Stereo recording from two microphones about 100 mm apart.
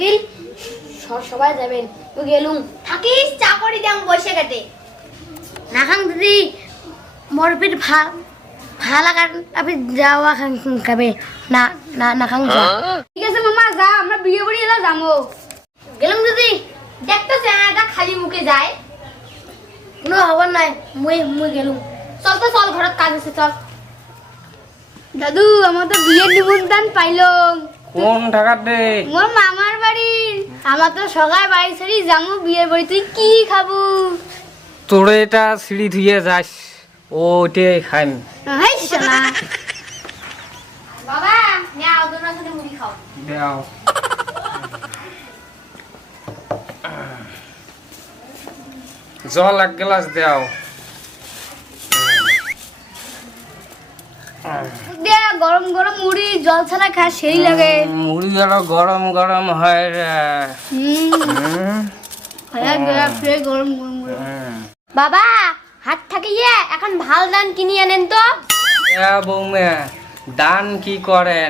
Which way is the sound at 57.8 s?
30° right (ahead or behind).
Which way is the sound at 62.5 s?
15° left (ahead or behind).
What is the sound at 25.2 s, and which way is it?
Speech, 5° left (ahead or behind).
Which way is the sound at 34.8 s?
Centre (ahead or behind).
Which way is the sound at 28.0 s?
15° right (ahead or behind).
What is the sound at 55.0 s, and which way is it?
A woman's voice, 5° right (ahead or behind).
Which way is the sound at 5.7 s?
5° right (ahead or behind).